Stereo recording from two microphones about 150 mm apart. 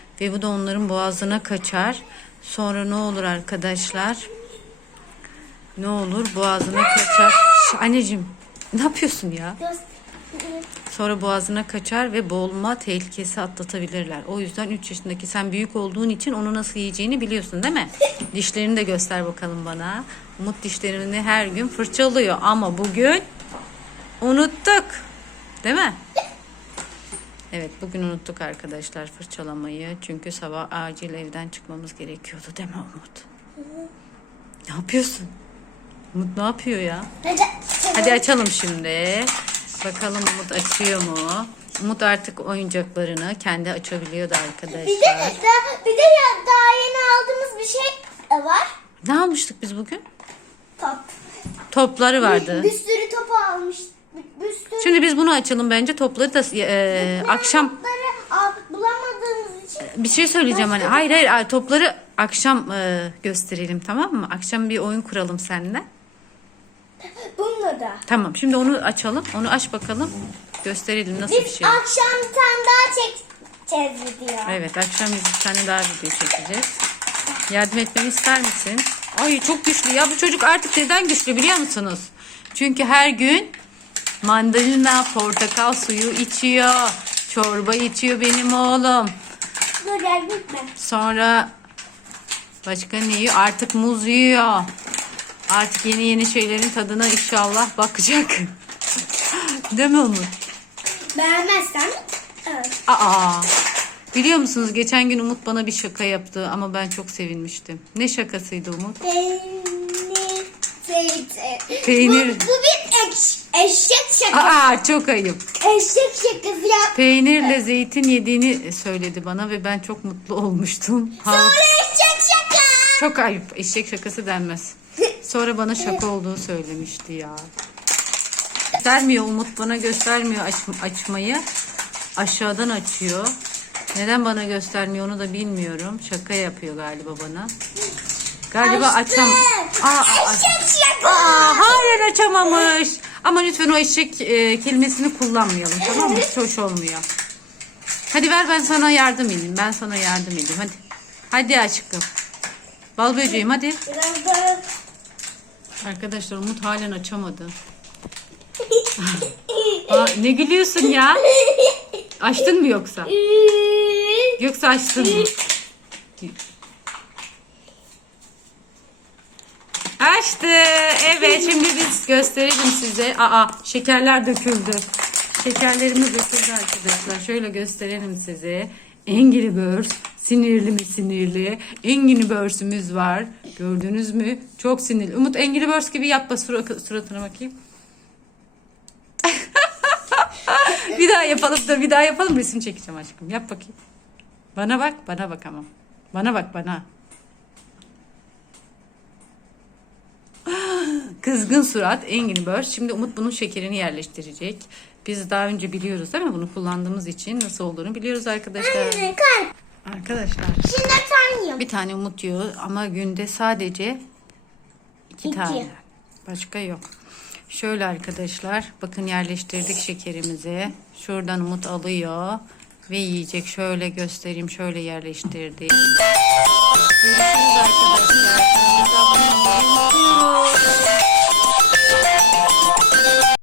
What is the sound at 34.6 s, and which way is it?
Speech, centre (ahead or behind).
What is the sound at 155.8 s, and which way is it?
A child's voice, 10° right (ahead or behind).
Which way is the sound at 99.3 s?
Centre (ahead or behind).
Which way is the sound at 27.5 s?
Centre (ahead or behind).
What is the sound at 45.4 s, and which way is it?
A child's voice, 35° right (ahead or behind).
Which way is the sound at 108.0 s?
Centre (ahead or behind).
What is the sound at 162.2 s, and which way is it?
A child's voice, 5° right (ahead or behind).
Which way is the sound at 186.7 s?
5° right (ahead or behind).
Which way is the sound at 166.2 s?
10° right (ahead or behind).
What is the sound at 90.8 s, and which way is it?
Speech, centre (ahead or behind).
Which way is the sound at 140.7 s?
15° right (ahead or behind).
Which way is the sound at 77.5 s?
5° right (ahead or behind).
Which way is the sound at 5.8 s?
10° right (ahead or behind).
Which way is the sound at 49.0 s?
Centre (ahead or behind).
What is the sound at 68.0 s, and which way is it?
A woman's voice, 5° right (ahead or behind).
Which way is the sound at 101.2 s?
45° right (ahead or behind).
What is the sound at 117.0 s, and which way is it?
A woman's voice, 10° right (ahead or behind).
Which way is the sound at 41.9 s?
Centre (ahead or behind).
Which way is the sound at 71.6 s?
45° right (ahead or behind).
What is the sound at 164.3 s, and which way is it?
Speech, 10° right (ahead or behind).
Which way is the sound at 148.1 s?
5° right (ahead or behind).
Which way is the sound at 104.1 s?
Centre (ahead or behind).